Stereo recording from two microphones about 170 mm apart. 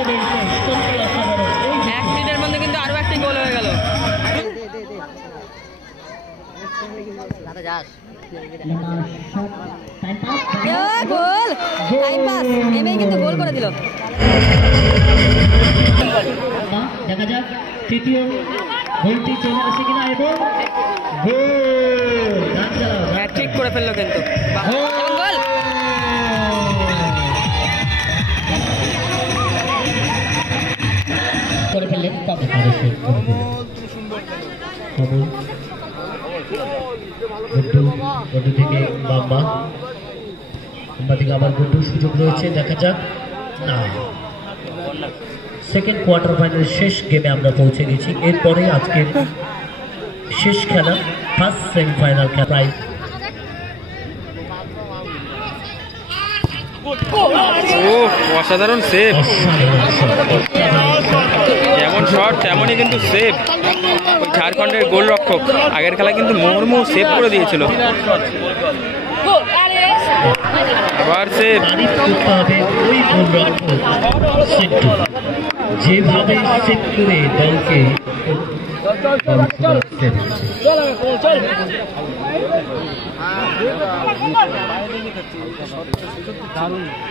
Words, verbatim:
এক মিনিটের মধ্যে কিন্তু আরো একটি গোল হয়ে গেল। গোল টাইম পাস নেমেই কিন্তু গোল করে দিল। দেখা যাক তৃতীয় গোলটি চলে আসে কিনা এবং ঠিক করে ফেললো কিন্তু গোল। করে ফেললেন কবে গুড্ডু থেকে বাম্বা বাম্বা থেকে আবার গুড্ডু সুযোগ রয়েছে, দেখা যাক না। সেকেন্ড কোয়ার্টার ফাইনাল শেষ গেমে আমরা পৌঁছে গেছি। এরপরে আজকের শেষ খেলা ফার্স্ট সেমিফাইনাল খেলা। অসাধারণ সেভ, যেমন শট তেমনই কিন্তু সেভ। ওই ঝাড়খণ্ডের গোলরক্ষক আগের খেলায় কিন্তু মুর্মু সেভ করে দিয়েছিল, আবার সেভ। যেভাবে সেভ করে দলকে দারুণ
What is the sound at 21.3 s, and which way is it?
Speech, 40° left (ahead or behind).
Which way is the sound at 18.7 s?
15° right (ahead or behind).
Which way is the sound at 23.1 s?
15° left (ahead or behind).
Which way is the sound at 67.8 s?
40° left (ahead or behind).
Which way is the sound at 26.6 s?
25° left (ahead or behind).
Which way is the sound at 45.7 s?
35° left (ahead or behind).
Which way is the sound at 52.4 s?
45° left (ahead or behind).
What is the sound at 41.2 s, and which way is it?
A man's voice, 70° left (ahead or behind).